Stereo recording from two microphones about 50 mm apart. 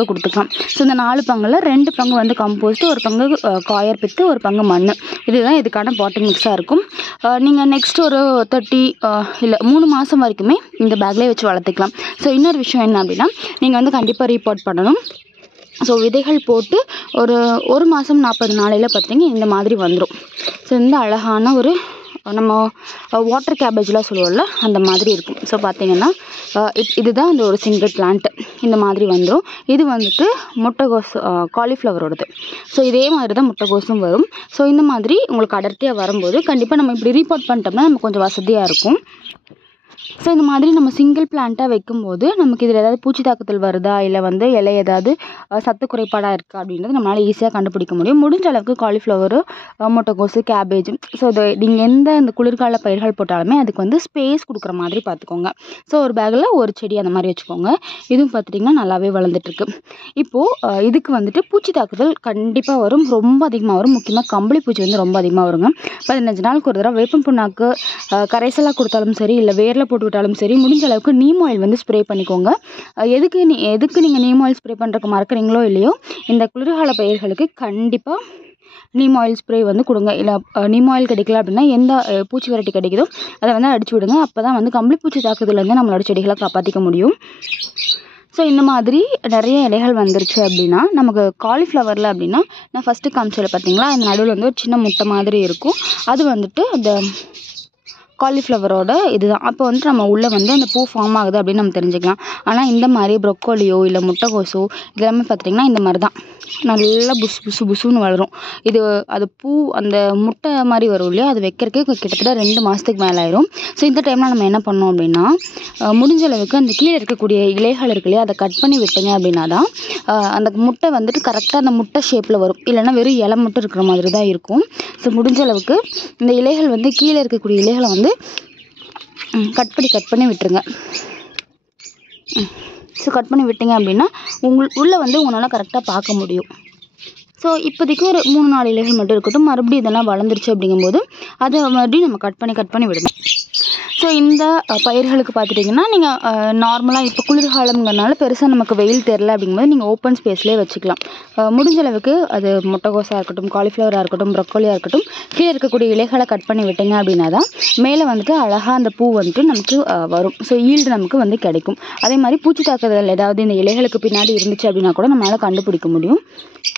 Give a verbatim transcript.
கொடுத்துக்கலாம். ஸோ இந்த நாலு பங்கில் ரெண்டு பங்கு வந்து கம்போஸ்ட், ஒரு பங்கு காயர் பித்து, ஒரு பங்கு மண். இதுதான் இதுக்கான பாட்டிங் மிக்ஸாக இருக்கும். நீங்கள் நெக்ஸ்ட் ஒரு தேர்ட்டி இல்லை மூணு மாதம் வரைக்குமே இந்த பேக்லேயே வச்சு வளர்த்துக்கலாம். ஸோ இன்னொரு விஷயம் என்ன அப்படின்னா, நீங்கள் வந்து கண்டிப்பாக ரீபாட் பண்ணணும். ஸோ விதைகள் போட்டு ஒரு ஒரு மாதம் நாற்பது நாளையில் பார்த்தீங்க இந்த மாதிரி வந்துடும். ஸோ இந்த அழகான ஒரு நம்ம வாட்டர் கேபேஜ்லாம் சொல்லுவோம்ல அந்த மாதிரி இருக்கும். ஸோ பார்த்தீங்கன்னா இதுதான் இந்த ஒரு சிங்கிள் பிளான்ட் இந்த மாதிரி வந்துடும். இது வந்துட்டு முட்டைகோஸ் காலிஃப்ளவரோடது. ஸோ இதே மாதிரி தான் முட்டைகோஸும் வரும். ஸோ இந்த மாதிரி உங்களுக்கு அடர்த்தியாக வரும்போது கண்டிப்பாக நம்ம இப்படி ரீபாட் பண்ணிட்டோம்னா நமக்கு கொஞ்சம் வசதியாக இருக்கும். ஸோ இந்த மாதிரி நம்ம சிங்கிள் பிளான்ட்டாக வைக்கும்போது நமக்கு இதில் ஏதாவது பூச்சி தாக்குதல் வருதா, இல்லை வந்து இலை ஏதாவது சத்து குறைபாடாக இருக்கா அப்படின்றது நம்மளால் ஈஸியாக கண்டுபிடிக்க முடியும். முடிஞ்ச அளவுக்கு காலிஃப்ளவரு, முட்டைக்கோஸு, கேபேஜ், ஸோ இது நீங்கள் எந்த இந்த குளிர்கால பயிர்கள் போட்டாலுமே அதுக்கு வந்து ஸ்பேஸ் கொடுக்குற மாதிரி பார்த்துக்கோங்க. ஸோ ஒரு பேக்கில் ஒரு செடி அந்த மாதிரி வச்சுக்கோங்க. இதுவும் பார்த்துட்டிங்கன்னா நல்லாவே வளர்ந்துட்டுருக்கு. இப்போது இதுக்கு வந்துட்டு பூச்சி தாக்குதல் கண்டிப்பாக வரும், ரொம்ப அதிகமாக வரும். முக்கியமாக கம்பளி பூச்சி வந்து ரொம்ப அதிகமாக வருங்க. பதினஞ்சு நாளுக்கு ஒரு தடவை வேப்பம் புண்ணாக்கு கரைசலாக கொடுத்தாலும் சரி, இல்லை வேரில் போட்டு விட்டாலும் சரி, முடிஞ்ச அளவுக்கு நீம் ஆயில் வந்து ஸ்ப்ரே பண்ணிக்கோங்க. எதுக்கு நீ எதுக்கு நீங்கள் நீம் ஆயில் ஸ்ப்ரே பண்ணுறதுக்கு மறக்கிறீங்களோ இல்லையோ, இந்த குளிர்கால பயிர்களுக்கு கண்டிப்பாக நீம் ஆயில் ஸ்ப்ரே வந்து கொடுங்க. இல்லை நீம் ஆயில் கிடைக்கல அப்படின்னா எந்த பூச்சி வெரைட்டி கிடைக்குதோ அதை வந்து அடிச்சு விடுங்க. அப்போ தான் வந்து கம்பளி பூச்சி தாக்குதலேருந்து நம்மளோட செடிகளை காப்பாற்றிக்க முடியும். ஸோ இந்த மாதிரி நிறைய இலைகள் வந்துருச்சு அப்படின்னா நமக்கு காலிஃப்ளவரில் அப்படின்னா நான் ஃபஸ்ட்டு காமிச்சதில் பார்த்தீங்களா இந்த நடுவில் வந்து ஒரு சின்ன முட்டை மாதிரி இருக்கும். அது வந்துட்டு அந்த காலிஃப்ளவரோட இதுதான். அப்போ வந்துட்டு நம்ம உள்ளே வந்து அந்த பூ ஃபார்ம் ஆகுது அப்படின்னு நம்ம தெரிஞ்சுக்கலாம். ஆனால் இந்த மாதிரி ப்ரொக்கோலியோ இல்லை முட்டைகோஸோ இதெல்லாமே பார்த்திங்கன்னா இந்த மாதிரி தான் நல்லா புசு புசு புசுன்னு வளரும். இது அது பூ அந்த முட்டை மாதிரி வரும் இல்லையா, அது வைக்கிறதுக்கு கிட்டத்தட்ட ரெண்டு மாதத்துக்கு மேலே ஆயிரும். ஸோ இந்த டைமில் நம்ம என்ன பண்ணோம் அப்படின்னா, முடிஞ்ச அளவுக்கு அந்த கீழே இருக்கக்கூடிய இலைகள் இருக்கு இல்லையா, அதை கட் பண்ணி விட்டீங்க அப்படின்னா தான் அந்த முட்டை வந்துட்டு கரெக்டாக அந்த முட்டை ஷேப்பில் வரும். இல்லைன்னா வெறும் இலை மட்டும் இருக்கிற மாதிரி தான் இருக்கும். ஸோ முடிஞ்ச அளவுக்கு இந்த இலைகள் வந்து கீழே இருக்கக்கூடிய இலைகளை வந்து கட் பண்ணி கட் பண்ணி விட்டுருங்க. ஸோ கட் பண்ணி விட்டீங்க அப்படின்னா உங்கள் உள்ளே வந்து உங்களால் கரெக்டாக பார்க்க முடியும். ஸோ இப்போதைக்கு ஒரு மூணு நாலு இலைகள் மட்டும் இருக்கட்டும். மறுபடியும் இதெல்லாம் வளர்ந்துருச்சு அப்படிங்கும்போது அதை மறுபடியும் நம்ம கட் பண்ணி கட் பண்ணி விடணும். ஸோ இந்த பயிர்களுக்கு பார்த்துட்டிங்கன்னா நீங்கள் நார்மலாக இப்போ குளிர்காலங்கிறனால பெருசாக நமக்கு வெயில் தெரில அப்படிங்கும்போது நீங்கள் ஓப்பன் ஸ்பேஸ்லேயே வச்சுக்கலாம். முடிஞ்ச அளவுக்கு அது முட்டைகோஸாக இருக்கட்டும், காலிஃப்ளவராக இருக்கட்டும், ப்ரொக்கோலியாக இருக்கட்டும், கீழே இருக்கக்கூடிய இலைகளை கட் பண்ணி விட்டீங்க அப்படின்னா தான் மேலே வந்துட்டு அழகாக அந்த பூ வந்துட்டு நமக்கு வரும். ஸோ ஈல்டு நமக்கு வந்து கிடைக்கும். அதே மாதிரி பூச்சி தாக்குதல் ஏதாவது இந்த இலைகளுக்கு பின்னாடி இருந்துச்சு அப்படின்னா கூட நம்மளால் கண்டுபிடிக்க முடியும்.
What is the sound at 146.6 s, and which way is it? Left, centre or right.
Speech, centre.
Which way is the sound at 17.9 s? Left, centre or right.
Centre.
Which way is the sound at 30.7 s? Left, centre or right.
Left.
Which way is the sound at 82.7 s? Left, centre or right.
Left.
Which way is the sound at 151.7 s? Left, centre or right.
Centre.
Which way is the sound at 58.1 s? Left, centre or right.
Centre.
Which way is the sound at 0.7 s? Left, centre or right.
Right.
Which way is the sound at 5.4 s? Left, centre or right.
Left.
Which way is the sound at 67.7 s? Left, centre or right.
Centre.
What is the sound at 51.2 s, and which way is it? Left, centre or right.
Speech, left.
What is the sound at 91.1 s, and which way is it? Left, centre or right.
Speech, left.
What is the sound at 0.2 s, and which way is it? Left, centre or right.
Speech, right.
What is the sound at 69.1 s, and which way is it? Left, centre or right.
Speech, centre.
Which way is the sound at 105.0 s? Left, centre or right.
Centre.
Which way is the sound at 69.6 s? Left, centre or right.
Left.